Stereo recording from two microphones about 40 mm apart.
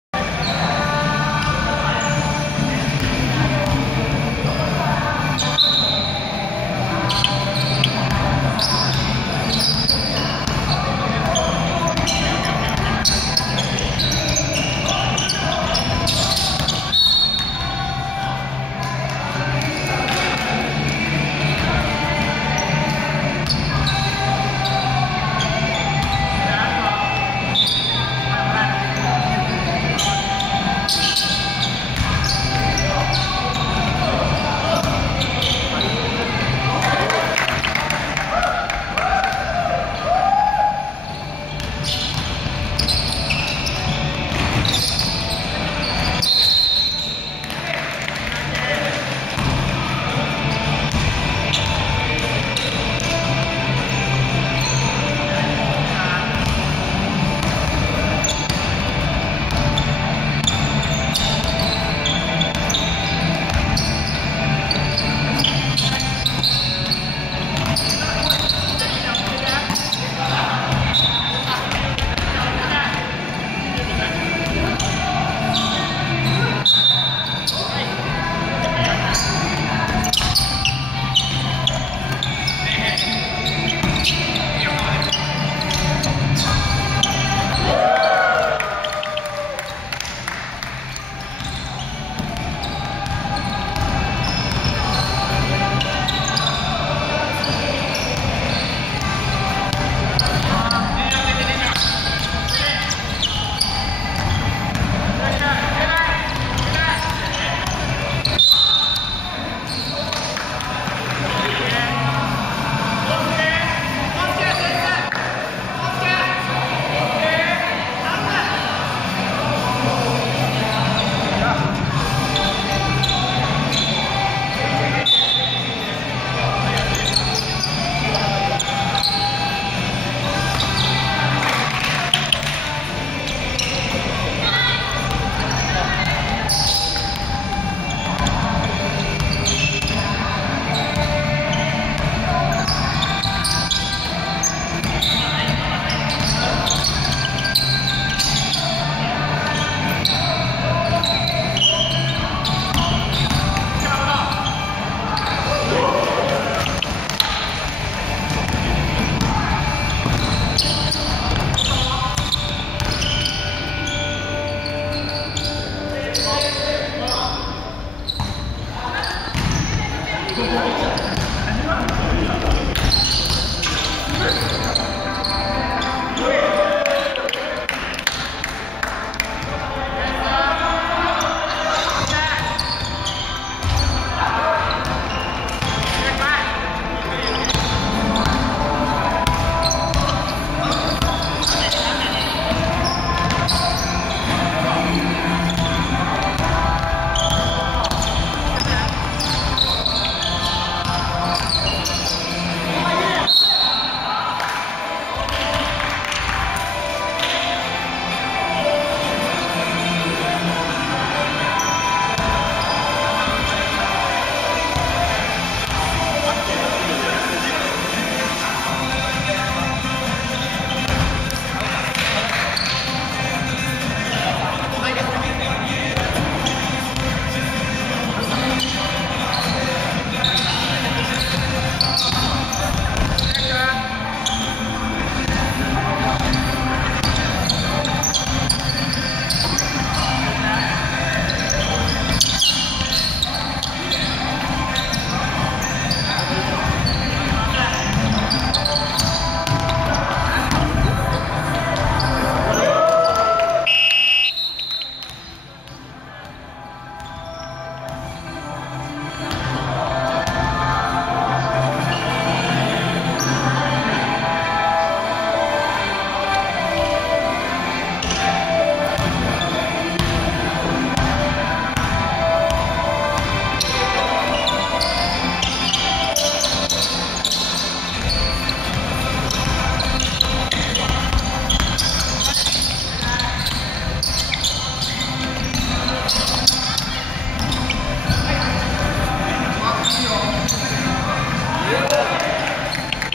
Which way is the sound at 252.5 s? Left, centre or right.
Right.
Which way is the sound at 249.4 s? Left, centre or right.
Centre.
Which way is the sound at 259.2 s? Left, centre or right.
Centre.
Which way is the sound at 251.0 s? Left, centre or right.
Centre.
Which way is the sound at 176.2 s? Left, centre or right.
Right.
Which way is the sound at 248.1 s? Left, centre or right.
Right.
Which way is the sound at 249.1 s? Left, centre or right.
Right.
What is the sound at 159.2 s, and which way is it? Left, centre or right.
Basketball bounce, right.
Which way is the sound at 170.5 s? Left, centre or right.
Centre.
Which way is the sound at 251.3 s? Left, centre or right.
Right.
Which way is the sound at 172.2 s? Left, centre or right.
Right.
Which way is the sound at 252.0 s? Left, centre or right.
Right.